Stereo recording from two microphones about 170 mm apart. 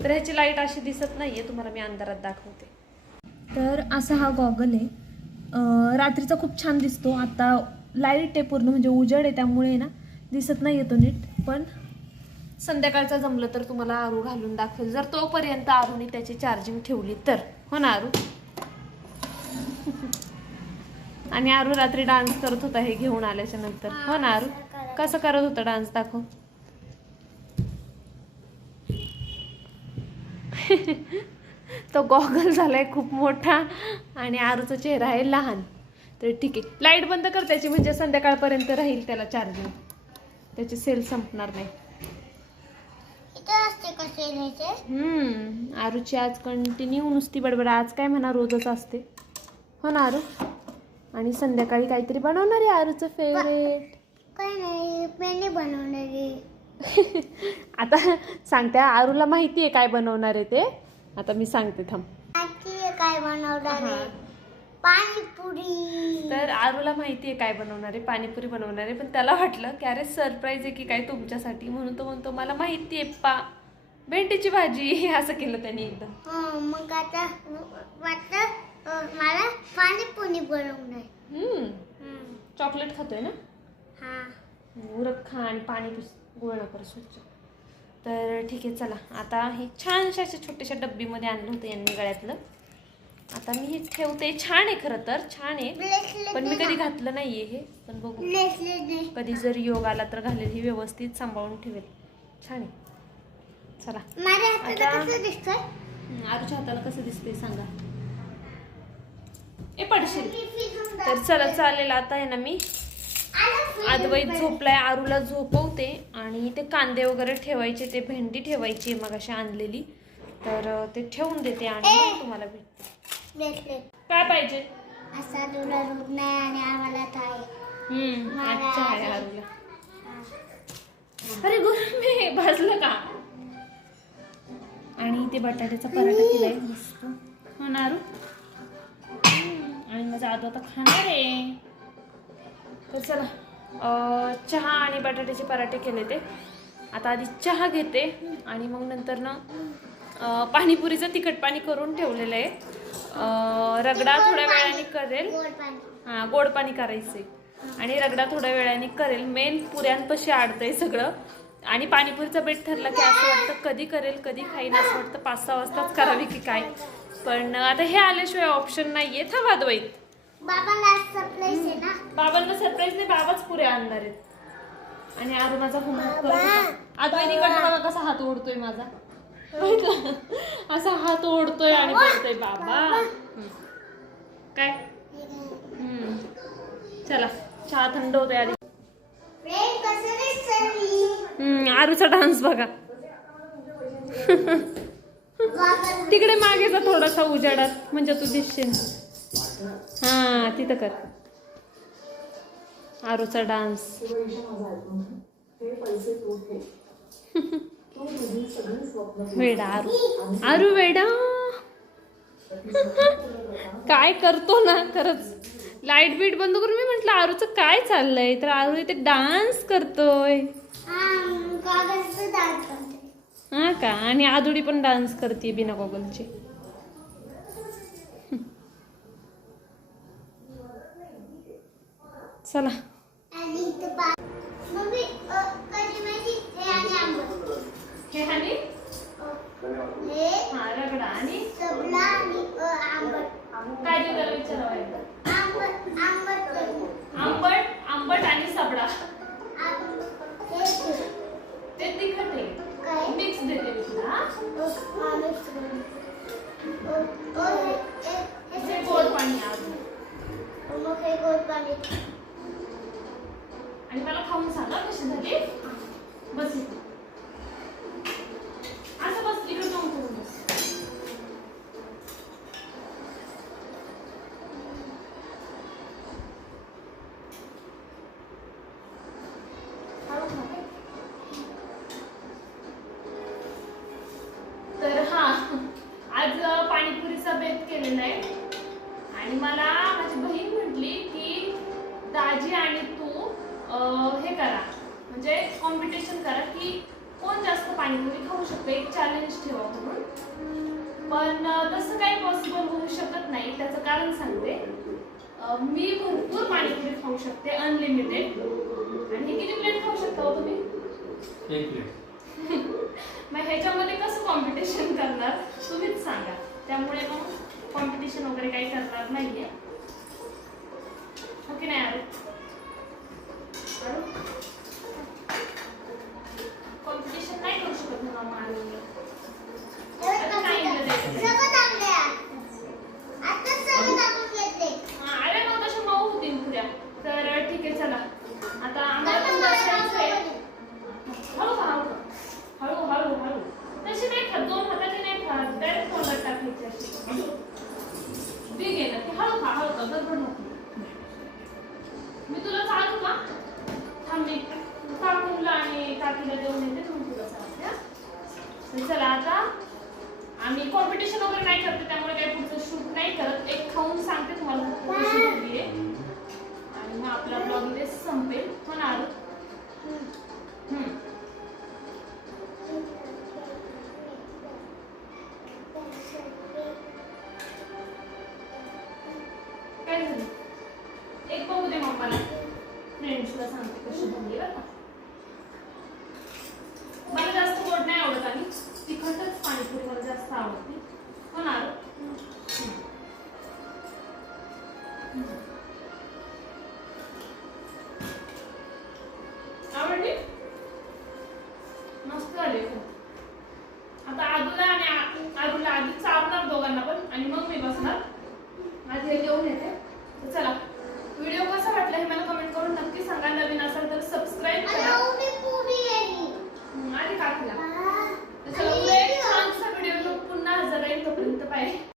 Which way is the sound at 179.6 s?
30° right (ahead or behind).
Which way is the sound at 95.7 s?
25° right (ahead or behind).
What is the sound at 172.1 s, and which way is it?
A woman's voice, 40° left (ahead or behind).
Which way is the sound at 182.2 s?
30° right (ahead or behind).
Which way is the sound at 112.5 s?
10° right (ahead or behind).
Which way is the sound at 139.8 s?
35° left (ahead or behind).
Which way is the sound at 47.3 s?
10° right (ahead or behind).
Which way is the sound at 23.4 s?
5° right (ahead or behind).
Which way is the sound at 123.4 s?
35° left (ahead or behind).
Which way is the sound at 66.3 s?
10° left (ahead or behind).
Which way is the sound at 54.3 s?
5° left (ahead or behind).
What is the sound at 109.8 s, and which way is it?
A woman's voice, 35° left (ahead or behind).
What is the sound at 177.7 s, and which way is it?
A woman's voice, 15° right (ahead or behind).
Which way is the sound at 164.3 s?
Centre (ahead or behind).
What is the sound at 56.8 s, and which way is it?
A woman's voice, 25° right (ahead or behind).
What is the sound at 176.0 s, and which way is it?
A woman's voice, 50° left (ahead or behind).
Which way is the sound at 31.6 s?
10° right (ahead or behind).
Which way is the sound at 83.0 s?
25° left (ahead or behind).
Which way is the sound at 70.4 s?
5° left (ahead or behind).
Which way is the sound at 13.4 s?
Centre (ahead or behind).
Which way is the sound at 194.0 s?
Centre (ahead or behind).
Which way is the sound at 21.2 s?
10° right (ahead or behind).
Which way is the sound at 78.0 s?
Centre (ahead or behind).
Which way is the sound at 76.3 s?
5° left (ahead or behind).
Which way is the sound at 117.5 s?
5° left (ahead or behind).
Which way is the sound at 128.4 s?
30° right (ahead or behind).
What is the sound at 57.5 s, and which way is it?
A woman's voice, 15° right (ahead or behind).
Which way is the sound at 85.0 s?
30° left (ahead or behind).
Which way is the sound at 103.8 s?
15° right (ahead or behind).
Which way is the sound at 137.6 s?
45° left (ahead or behind).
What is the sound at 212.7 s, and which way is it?
A woman's voice, 5° left (ahead or behind).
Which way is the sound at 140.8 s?
40° left (ahead or behind).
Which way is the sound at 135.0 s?
40° left (ahead or behind).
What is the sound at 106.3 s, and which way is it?
A woman's voice, 35° left (ahead or behind).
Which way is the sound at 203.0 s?
5° left (ahead or behind).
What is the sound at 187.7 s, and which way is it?
A woman's voice, 20° right (ahead or behind).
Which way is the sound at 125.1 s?
50° right (ahead or behind).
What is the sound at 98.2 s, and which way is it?
A child's voice, 60° right (ahead or behind).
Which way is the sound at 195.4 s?
10° left (ahead or behind).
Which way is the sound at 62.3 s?
10° right (ahead or behind).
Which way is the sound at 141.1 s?
40° left (ahead or behind).